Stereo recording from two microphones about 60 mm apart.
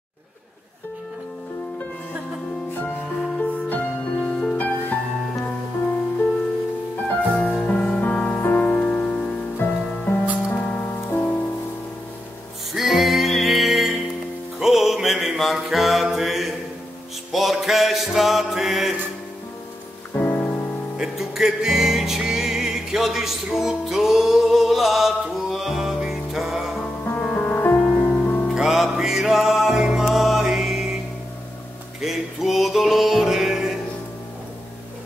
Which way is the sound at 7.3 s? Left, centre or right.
Centre.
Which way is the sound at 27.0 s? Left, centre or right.
Left.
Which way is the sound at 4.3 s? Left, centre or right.
Centre.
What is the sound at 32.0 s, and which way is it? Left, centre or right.
Music, centre.